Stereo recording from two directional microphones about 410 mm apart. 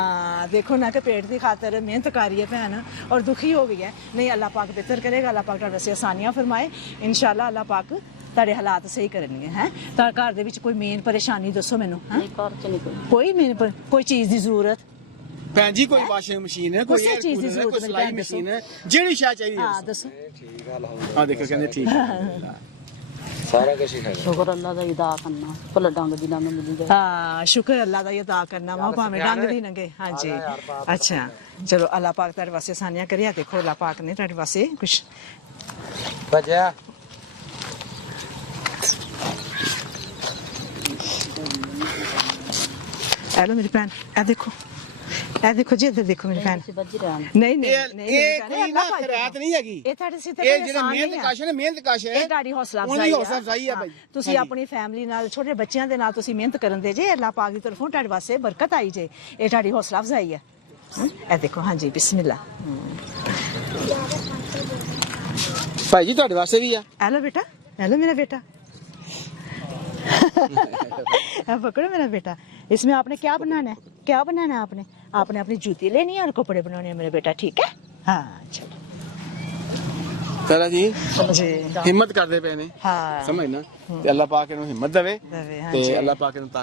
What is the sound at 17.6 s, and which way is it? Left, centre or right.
A man's voice, right.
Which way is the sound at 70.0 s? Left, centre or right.
Left.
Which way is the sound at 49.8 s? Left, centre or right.
Left.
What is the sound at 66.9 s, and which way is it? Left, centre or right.
Speech, left.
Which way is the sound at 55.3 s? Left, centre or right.
Left.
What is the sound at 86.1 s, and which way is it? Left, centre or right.
Speech, right.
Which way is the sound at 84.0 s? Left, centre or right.
Centre.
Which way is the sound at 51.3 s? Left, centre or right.
Right.